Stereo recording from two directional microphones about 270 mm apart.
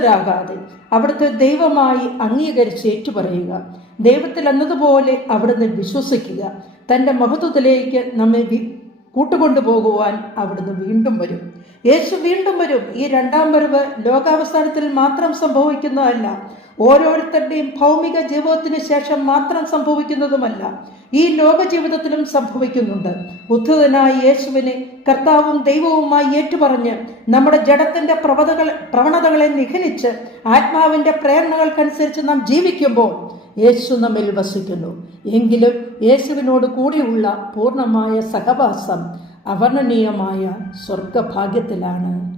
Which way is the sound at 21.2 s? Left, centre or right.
Left.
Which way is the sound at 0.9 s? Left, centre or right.
Centre.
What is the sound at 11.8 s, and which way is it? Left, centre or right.
A woman's voice, left.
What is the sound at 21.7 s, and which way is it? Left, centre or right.
A woman's voice, left.